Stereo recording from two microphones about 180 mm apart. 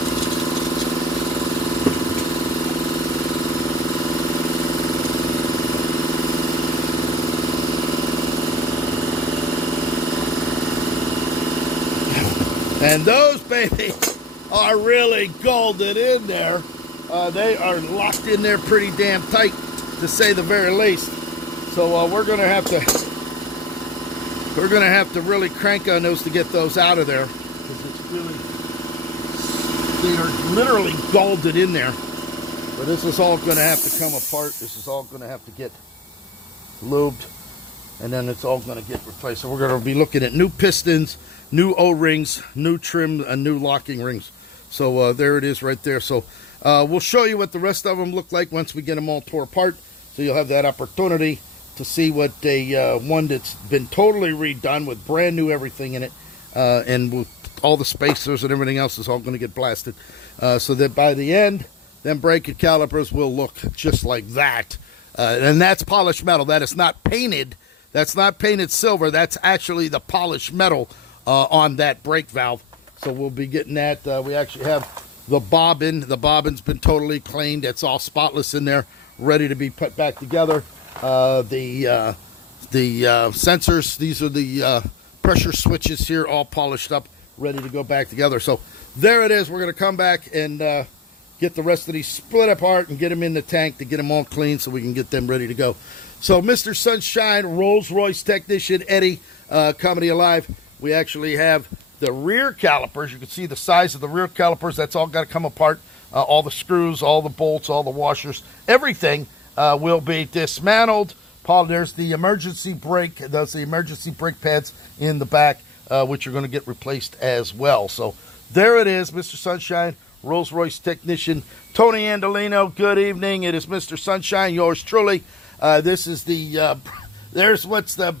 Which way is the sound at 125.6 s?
15° left (ahead or behind).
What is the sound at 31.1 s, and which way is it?
A man's voice, 60° left (ahead or behind).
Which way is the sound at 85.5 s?
60° left (ahead or behind).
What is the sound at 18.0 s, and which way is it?
Speech, 65° left (ahead or behind).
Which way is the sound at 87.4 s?
45° left (ahead or behind).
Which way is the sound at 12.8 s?
55° left (ahead or behind).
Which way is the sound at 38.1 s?
5° left (ahead or behind).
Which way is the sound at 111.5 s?
20° left (ahead or behind).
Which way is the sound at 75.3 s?
55° left (ahead or behind).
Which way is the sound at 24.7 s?
65° left (ahead or behind).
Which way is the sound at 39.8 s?
50° left (ahead or behind).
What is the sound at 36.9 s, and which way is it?
Speech, 20° left (ahead or behind).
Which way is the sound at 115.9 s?
Centre (ahead or behind).